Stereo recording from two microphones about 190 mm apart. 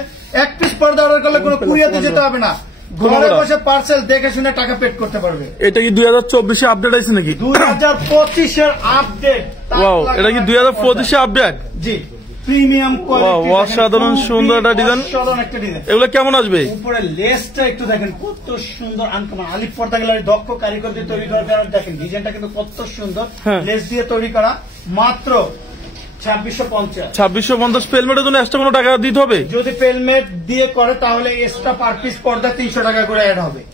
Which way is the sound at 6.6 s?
10° left (ahead or behind).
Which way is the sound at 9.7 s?
10° left (ahead or behind).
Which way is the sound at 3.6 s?
20° left (ahead or behind).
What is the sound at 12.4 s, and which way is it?
A man's voice, 20° left (ahead or behind).